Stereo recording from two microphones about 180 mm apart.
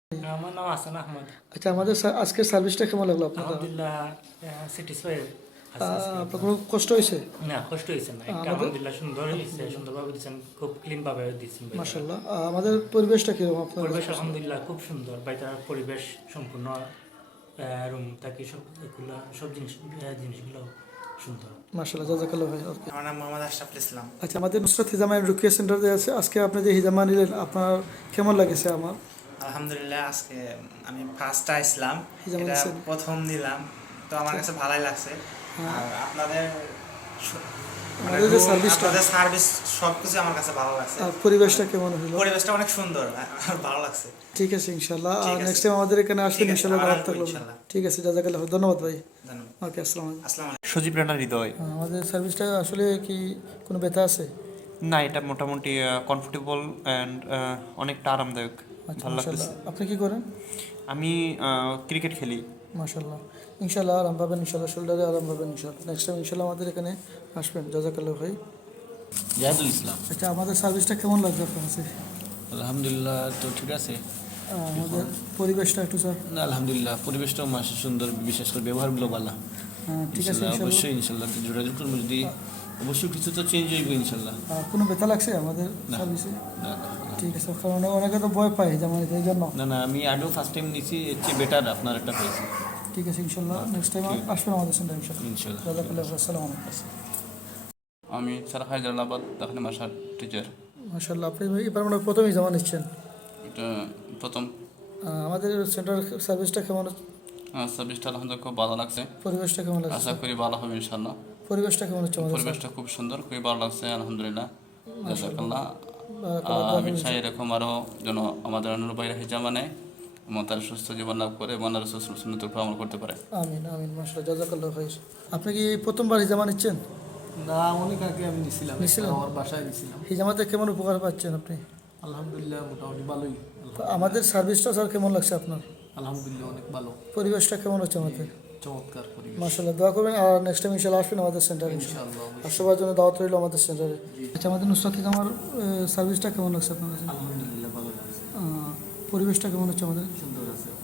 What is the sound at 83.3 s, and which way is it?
A man's voice, 5° left (ahead or behind).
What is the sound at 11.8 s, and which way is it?
Speech, 10° right (ahead or behind).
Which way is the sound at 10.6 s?
10° right (ahead or behind).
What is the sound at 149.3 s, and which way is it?
Speech, 5° right (ahead or behind).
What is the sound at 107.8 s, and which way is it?
A man's voice, 5° right (ahead or behind).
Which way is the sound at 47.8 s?
5° left (ahead or behind).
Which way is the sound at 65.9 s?
Centre (ahead or behind).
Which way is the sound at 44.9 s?
5° left (ahead or behind).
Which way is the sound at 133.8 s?
10° right (ahead or behind).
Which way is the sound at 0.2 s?
10° right (ahead or behind).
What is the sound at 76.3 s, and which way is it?
A man's voice, 5° left (ahead or behind).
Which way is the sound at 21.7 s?
5° right (ahead or behind).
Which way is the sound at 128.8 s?
5° right (ahead or behind).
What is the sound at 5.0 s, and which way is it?
Speech, 10° right (ahead or behind).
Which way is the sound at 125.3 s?
5° right (ahead or behind).